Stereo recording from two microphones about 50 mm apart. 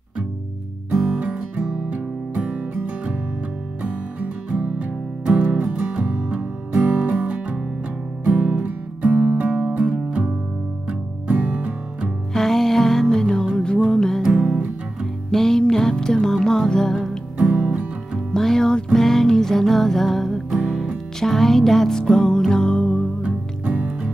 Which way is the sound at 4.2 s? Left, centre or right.
Right.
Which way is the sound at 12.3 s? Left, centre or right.
Centre.